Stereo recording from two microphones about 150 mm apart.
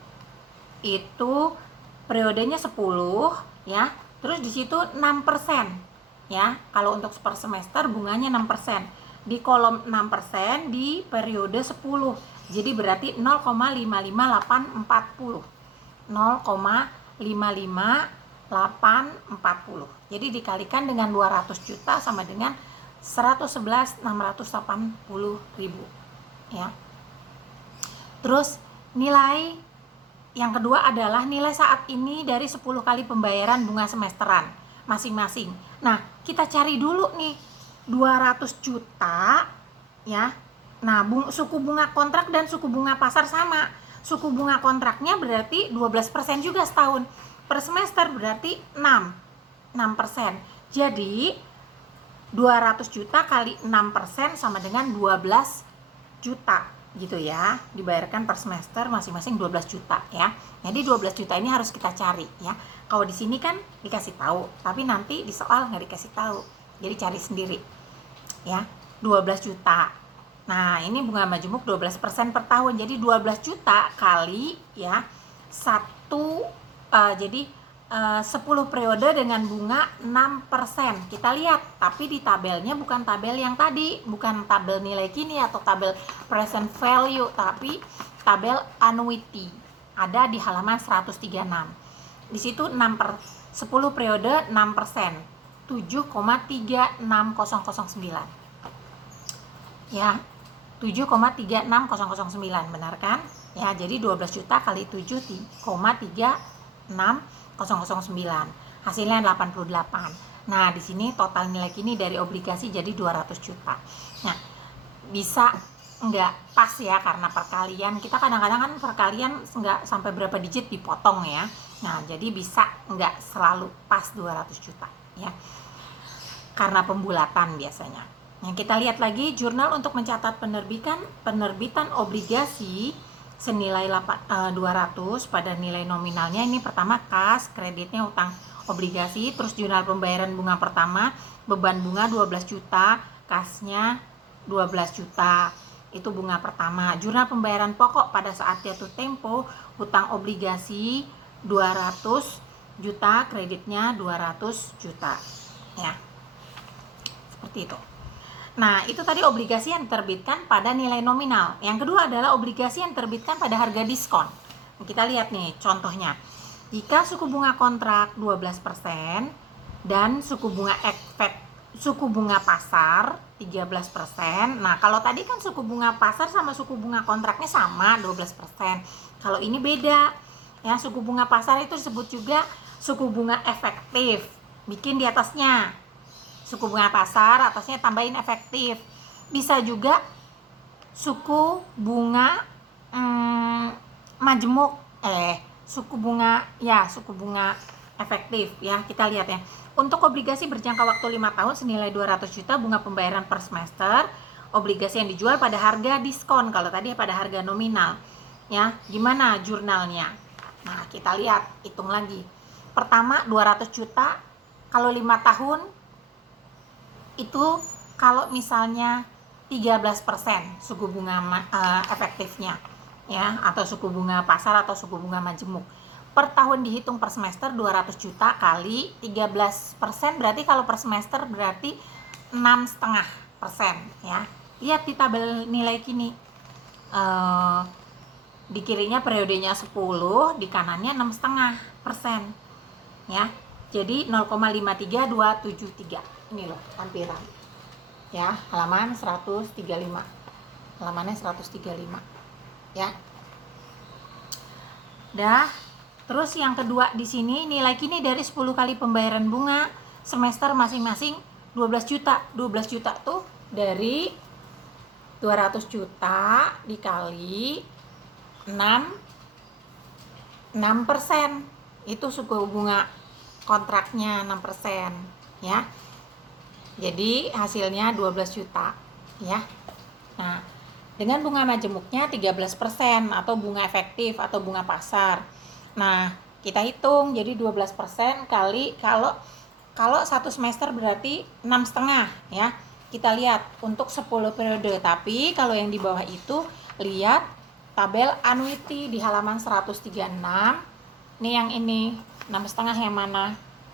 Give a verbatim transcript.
itu periodenya sepuluh ya. Terus di situ enam persen ya. Kalau untuk per semester bunganya enam persen. Di kolom enam persen di periode sepuluh. Jadi berarti nol koma lima lima delapan empat nol. nol koma lima lima delapan empat nol. Jadi dikalikan dengan dua ratus juta sama dengan seratus sebelas ribu enam ratus delapan puluh ribu ya. Terus nilai yang kedua adalah nilai saat ini dari sepuluh kali pembayaran bunga semesteran masing-masing. Nah, kita cari dulu nih dua ratus juta ya. Nah, bung, suku bunga kontrak dan suku bunga pasar sama. Suku bunga kontraknya berarti dua belas persen juga setahun. Per semester berarti enam persen. Jadi dua ratus juta kali enam persen sama dengan dua belas juta gitu ya. Dibayarkan per semester masing-masing dua belas juta ya. Jadi dua belas juta ini harus kita cari ya. Kalau di sini kan dikasih tahu, tapi nanti di soal nggak dikasih tahu. Jadi cari sendiri ya. dua belas juta. Nah, ini bunga majemuk dua belas persen per tahun. Jadi dua belas juta kali ya satu uh, jadi uh, sepuluh periode dengan bunga enam persen. Kita lihat, tapi di tabelnya bukan tabel yang tadi, bukan tabel nilai kini atau tabel present value, tapi tabel annuity. Ada di halaman seratus tiga puluh enam. Di situ enam per sepuluh periode enam persen. tujuh koma tiga enam nol nol sembilan. Ya. tujuh koma tiga enam nol nol sembilan, benar kan? Ya, jadi dua belas juta kali tujuh koma tiga enam nol nol sembilan. Hasilnya delapan puluh delapan. Nah, di sini total nilai kini dari obligasi jadi dua ratus juta. Nah, bisa enggak pas ya karena perkalian. Kita kadang-kadang kan perkalian enggak sampai berapa digit dipotong ya. Nah, jadi bisa enggak selalu pas dua ratus juta ya. Karena pembulatan biasanya. Nah, kita lihat lagi jurnal untuk mencatat penerbitan penerbitan obligasi senilai dua ratus pada nilai nominalnya. Ini pertama kas, kreditnya utang obligasi, terus jurnal pembayaran bunga pertama, beban bunga dua belas juta, kasnya dua belas juta. Itu bunga pertama. Jurnal pembayaran pokok pada saat jatuh tempo, hutang obligasi dua ratus juta, kreditnya dua ratus juta. Ya. Seperti itu. Nah, itu tadi obligasi yang diterbitkan pada nilai nominal. Yang kedua adalah obligasi yang diterbitkan pada harga diskon. Kita lihat nih contohnya. Jika suku bunga kontrak dua belas persen dan suku bunga efek suku bunga pasar tiga belas persen. Nah, kalau tadi kan suku bunga pasar sama suku bunga kontraknya sama dua belas persen. Kalau ini beda. Ya, suku bunga pasar itu disebut juga suku bunga efektif. Bikin di atasnya suku bunga pasar, atasnya tambahin efektif. Bisa juga suku bunga hmm, majemuk, eh suku bunga ya suku bunga efektif ya. Kita lihat ya. Untuk obligasi berjangka waktu lima tahun senilai dua ratus juta, bunga pembayaran per semester, obligasi yang dijual pada harga diskon. Kalau tadi pada harga nominal. Ya, gimana jurnalnya? Nah, kita lihat, hitung lagi. Pertama dua ratus juta, kalau lima tahun itu kalau misalnya tiga belas persen suku bunga uh, efektifnya ya, atau suku bunga pasar atau suku bunga majemuk. Per tahun dihitung per semester dua ratus juta kali tiga belas persen, berarti kalau per semester berarti enam koma lima persen ya. Lihat di tabel nilai kini. Uh, di kirinya periodenya sepuluh, di kanannya enam koma lima persen ya. Jadi nol koma lima tiga dua tujuh tiga. Ini loh lampiran. Ya, halaman seratus tiga puluh lima. Halamannya seratus tiga puluh lima. Ya. Dah. Terus yang kedua di sini nilai kini dari sepuluh kali pembayaran bunga semester masing-masing dua belas juta. dua belas juta tuh dari dua ratus juta dikali enam persen. Itu suku bunga kontraknya enam persen ya. Jadi hasilnya dua belas juta ya. Nah, dengan bunga majemuknya tiga belas persen atau bunga efektif atau bunga pasar. Nah, kita hitung jadi dua belas persen kali kalau kalau satu semester berarti enam koma lima ya. Kita lihat untuk sepuluh periode, tapi kalau yang di bawah itu lihat tabel annuity di halaman seratus tiga puluh enam. Nih yang ini enam koma lima yang mana?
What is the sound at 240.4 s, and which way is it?
Speech, 25° left (ahead or behind).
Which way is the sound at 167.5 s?
30° left (ahead or behind).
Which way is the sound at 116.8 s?
35° left (ahead or behind).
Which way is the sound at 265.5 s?
10° left (ahead or behind).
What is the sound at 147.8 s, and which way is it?
Speech, 15° right (ahead or behind).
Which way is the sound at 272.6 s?
35° left (ahead or behind).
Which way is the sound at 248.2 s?
35° left (ahead or behind).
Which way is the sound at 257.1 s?
15° right (ahead or behind).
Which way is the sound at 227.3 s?
35° left (ahead or behind).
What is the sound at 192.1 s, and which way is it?
A woman's voice, 30° left (ahead or behind).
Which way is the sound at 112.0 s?
30° left (ahead or behind).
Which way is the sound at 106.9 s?
35° left (ahead or behind).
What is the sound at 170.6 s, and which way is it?
A woman's voice, 25° left (ahead or behind).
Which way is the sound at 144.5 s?
20° left (ahead or behind).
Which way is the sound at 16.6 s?
30° left (ahead or behind).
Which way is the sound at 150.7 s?
15° right (ahead or behind).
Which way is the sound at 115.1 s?
35° left (ahead or behind).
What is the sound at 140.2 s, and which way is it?
A woman's voice, 30° left (ahead or behind).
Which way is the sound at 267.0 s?
5° left (ahead or behind).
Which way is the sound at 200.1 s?
25° left (ahead or behind).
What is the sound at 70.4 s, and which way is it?
A woman's voice, 35° left (ahead or behind).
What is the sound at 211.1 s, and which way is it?
A woman's voice, 35° left (ahead or behind).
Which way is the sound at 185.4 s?
30° left (ahead or behind).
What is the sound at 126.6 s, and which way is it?
A woman's voice, 30° left (ahead or behind).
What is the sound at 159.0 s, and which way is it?
A woman's voice, 15° left (ahead or behind).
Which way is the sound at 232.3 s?
35° left (ahead or behind).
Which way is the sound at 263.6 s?
40° left (ahead or behind).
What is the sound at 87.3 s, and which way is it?
A woman's voice, 35° left (ahead or behind).